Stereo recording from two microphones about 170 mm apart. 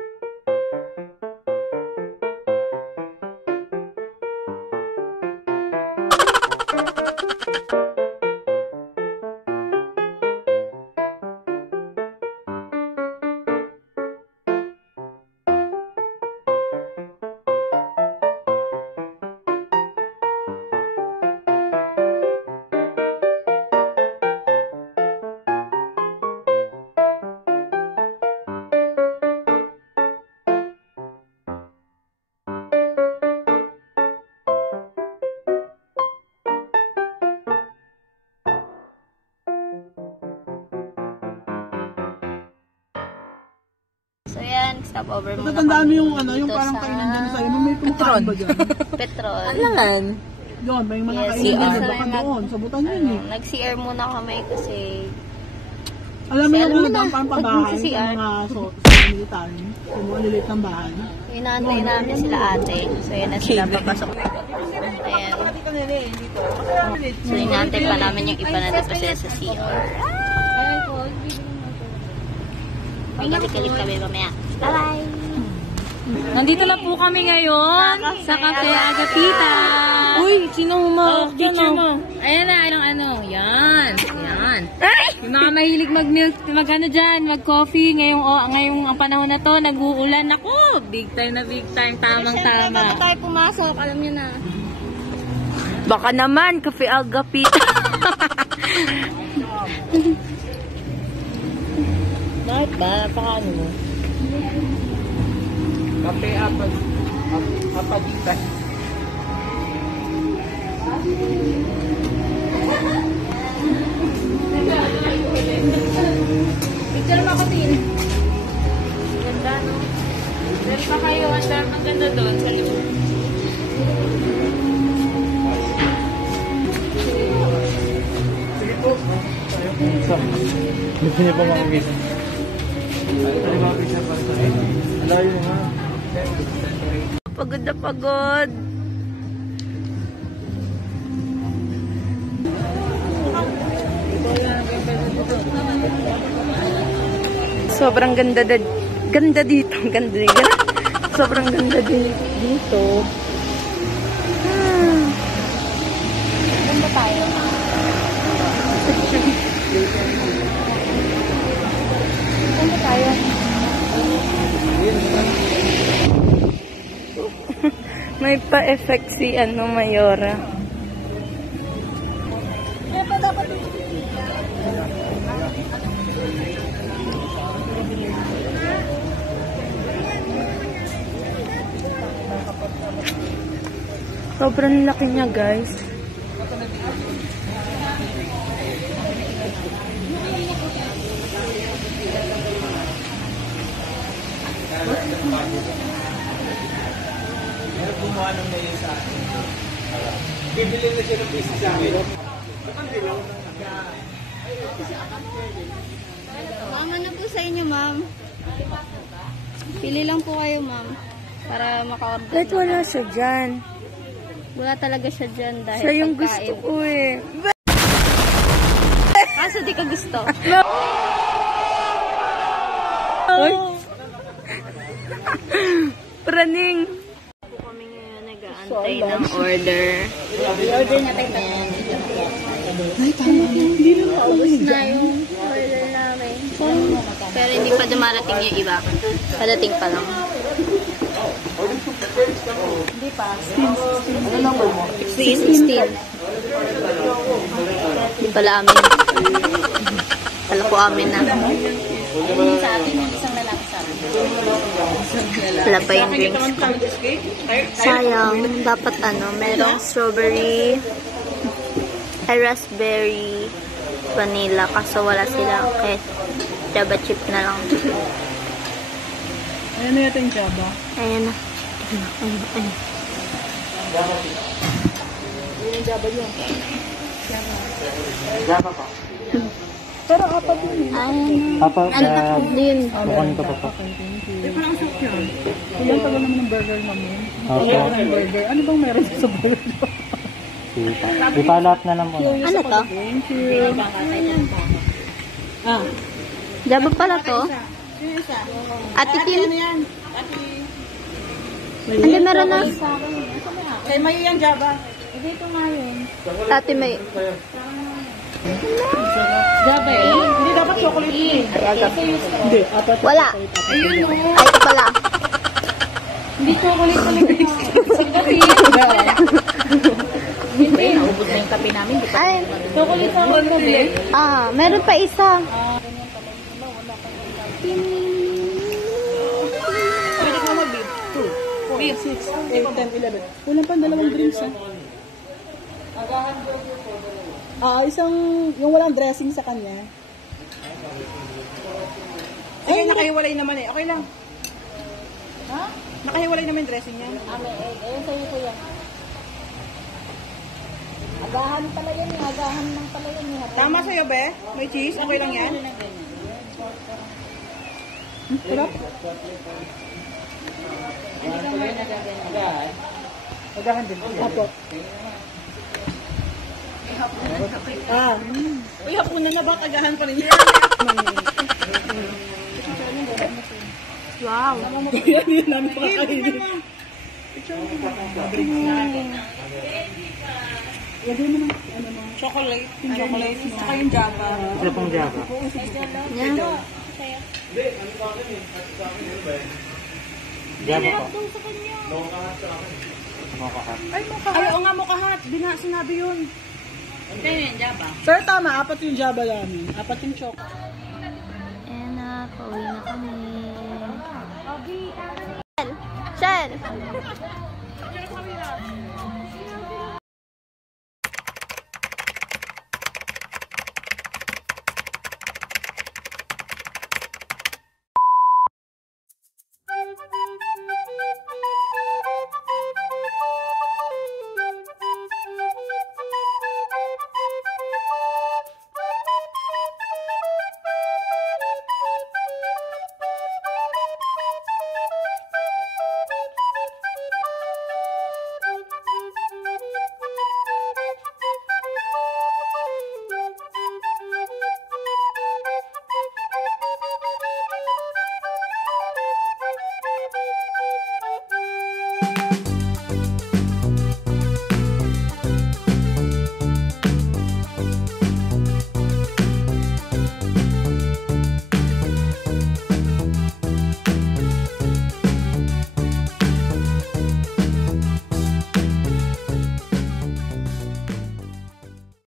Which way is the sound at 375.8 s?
20° left (ahead or behind).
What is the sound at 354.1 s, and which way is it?
A woman's voice, 50° left (ahead or behind).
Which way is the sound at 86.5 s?
35° left (ahead or behind).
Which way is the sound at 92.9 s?
45° right (ahead or behind).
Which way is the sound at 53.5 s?
10° left (ahead or behind).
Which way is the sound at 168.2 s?
15° right (ahead or behind).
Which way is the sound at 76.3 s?
25° left (ahead or behind).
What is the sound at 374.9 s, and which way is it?
A woman's voice, 35° left (ahead or behind).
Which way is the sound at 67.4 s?
Centre (ahead or behind).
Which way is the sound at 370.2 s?
Centre (ahead or behind).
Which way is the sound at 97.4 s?
Centre (ahead or behind).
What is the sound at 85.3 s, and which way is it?
Speech, 70° left (ahead or behind).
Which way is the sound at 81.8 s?
40° left (ahead or behind).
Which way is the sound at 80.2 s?
35° right (ahead or behind).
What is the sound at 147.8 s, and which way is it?
Speech, centre (ahead or behind).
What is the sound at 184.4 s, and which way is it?
A woman's voice, 10° right (ahead or behind).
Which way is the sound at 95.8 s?
10° right (ahead or behind).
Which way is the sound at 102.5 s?
45° right (ahead or behind).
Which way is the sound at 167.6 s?
10° right (ahead or behind).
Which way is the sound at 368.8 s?
40° left (ahead or behind).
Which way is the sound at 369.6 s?
60° left (ahead or behind).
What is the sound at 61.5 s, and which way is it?
A woman's voice, 15° left (ahead or behind).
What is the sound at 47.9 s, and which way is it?
Speech, 25° right (ahead or behind).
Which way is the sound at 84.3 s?
55° left (ahead or behind).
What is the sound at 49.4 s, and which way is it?
Speech, 25° right (ahead or behind).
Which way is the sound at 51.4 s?
30° right (ahead or behind).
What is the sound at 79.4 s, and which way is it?
Speech, 20° left (ahead or behind).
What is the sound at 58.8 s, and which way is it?
Whack, centre (ahead or behind).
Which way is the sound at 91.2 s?
90° left.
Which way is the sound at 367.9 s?
50° left (ahead or behind).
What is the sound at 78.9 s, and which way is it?
Speech, centre (ahead or behind).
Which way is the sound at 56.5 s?
10° left (ahead or behind).